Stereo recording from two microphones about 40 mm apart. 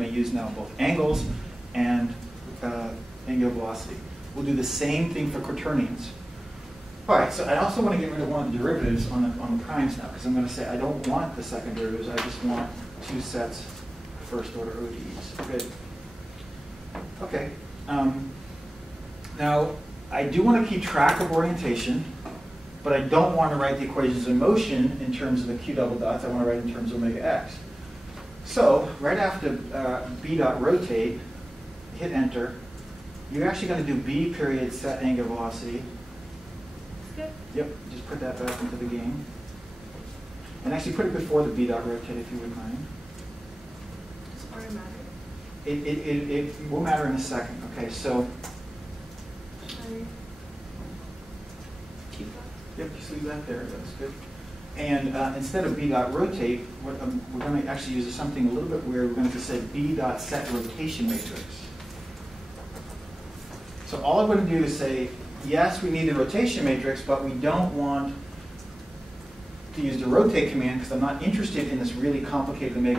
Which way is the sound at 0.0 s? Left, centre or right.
Centre.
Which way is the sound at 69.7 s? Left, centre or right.
Centre.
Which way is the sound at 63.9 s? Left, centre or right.
Centre.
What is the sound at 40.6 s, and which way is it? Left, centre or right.
A man's voice, centre.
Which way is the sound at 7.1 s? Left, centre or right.
Centre.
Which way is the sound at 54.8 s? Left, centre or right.
Centre.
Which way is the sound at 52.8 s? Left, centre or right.
Centre.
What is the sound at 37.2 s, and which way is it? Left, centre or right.
A man's voice, centre.